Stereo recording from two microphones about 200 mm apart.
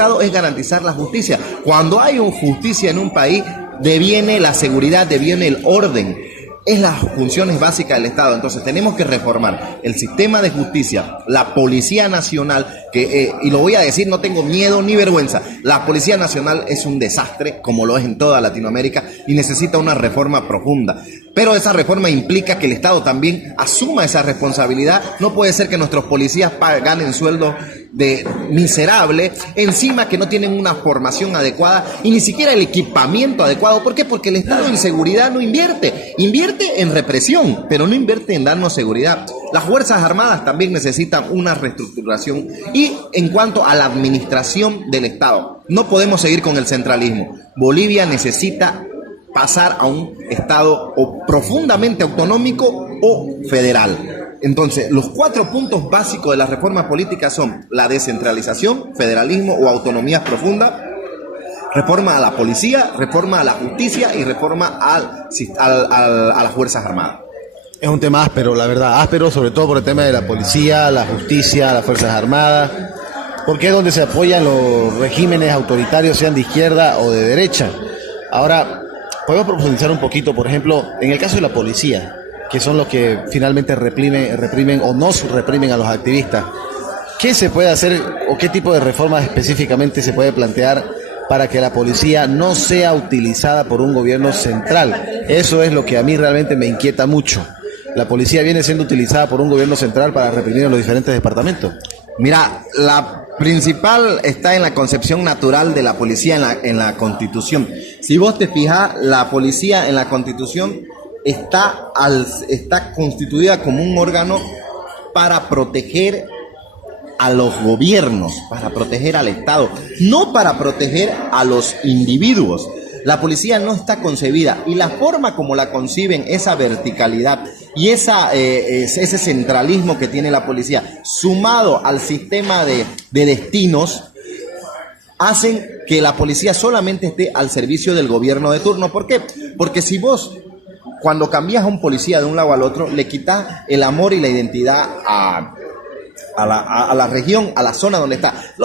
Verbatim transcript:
es garantizar la justicia. Cuando hay justicia en un país, deviene la seguridad, deviene el orden. Es las funciones básicas del Estado. Entonces tenemos que reformar el sistema de justicia, la Policía Nacional, que eh, y lo voy a decir, no tengo miedo ni vergüenza, la Policía Nacional es un desastre, como lo es en toda Latinoamérica, y necesita una reforma profunda. Pero esa reforma implica que el Estado también asuma esa responsabilidad. No puede ser que nuestros policías ganen sueldos de miserable, encima que no tienen una formación adecuada y ni siquiera el equipamiento adecuado. ¿Por qué? Porque el Estado en seguridad no invierte, invierte en represión, pero no invierte en darnos seguridad. Las Fuerzas Armadas también necesitan una reestructuración. Y en cuanto a la administración del Estado, no podemos seguir con el centralismo. Bolivia necesita pasar a un Estado o profundamente autonómico o federal. Entonces, los cuatro puntos básicos de la reforma política son la descentralización, federalismo o autonomía profunda, reforma a la policía, reforma a la justicia y reforma al, al, al, a las Fuerzas Armadas. Es un tema áspero, la verdad, áspero sobre todo por el tema de la policía, la justicia, las Fuerzas Armadas, porque es donde se apoyan los regímenes autoritarios, sean de izquierda o de derecha. Ahora, podemos profundizar un poquito, por ejemplo, en el caso de la policía, que son los que finalmente reprimen, reprimen o nos reprimen a los activistas. ¿Qué se puede hacer o qué tipo de reformas específicamente se puede plantear para que la policía no sea utilizada por un gobierno central? Eso es lo que a mí realmente me inquieta mucho. La policía viene siendo utilizada por un gobierno central para reprimir en los diferentes departamentos. Mira, la principal está en la concepción natural de la policía en la, en la Constitución. Si vos te fijas, la policía en la Constitución está, al, está constituida como un órgano para proteger a los gobiernos, para proteger al Estado, no para proteger a los individuos. La policía no está concebida, y la forma como la conciben, esa verticalidad y esa, eh, ese centralismo que tiene la policía, sumado al sistema de, de destinos, hacen que la policía solamente esté al servicio del gobierno de turno. ¿Por qué? Porque si vos, cuando cambias a un policía de un lado al otro, le quitas el amor y la identidad a, a, la, a, a la región, a la zona donde está.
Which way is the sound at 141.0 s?
15° right (ahead or behind).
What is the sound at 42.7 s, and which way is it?
Speech, 50° right (ahead or behind).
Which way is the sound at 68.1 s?
55° right (ahead or behind).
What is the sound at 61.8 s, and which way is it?
Speech, 40° right (ahead or behind).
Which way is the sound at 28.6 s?
50° right (ahead or behind).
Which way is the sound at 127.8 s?
30° right (ahead or behind).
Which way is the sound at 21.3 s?
45° right (ahead or behind).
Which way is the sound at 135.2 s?
25° right (ahead or behind).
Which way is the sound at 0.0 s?
50° right (ahead or behind).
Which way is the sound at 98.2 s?
50° right (ahead or behind).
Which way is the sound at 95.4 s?
45° right (ahead or behind).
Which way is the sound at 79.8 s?
45° right (ahead or behind).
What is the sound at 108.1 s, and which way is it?
A man's voice, 30° right (ahead or behind).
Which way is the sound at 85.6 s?
55° right (ahead or behind).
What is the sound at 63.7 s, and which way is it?
A man's voice, 45° right (ahead or behind).